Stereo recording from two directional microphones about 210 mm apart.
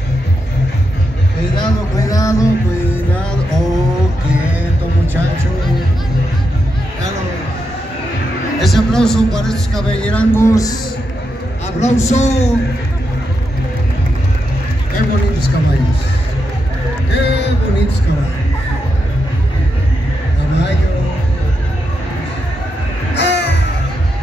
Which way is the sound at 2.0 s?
15° left (ahead or behind).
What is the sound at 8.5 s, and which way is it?
Speech, centre (ahead or behind).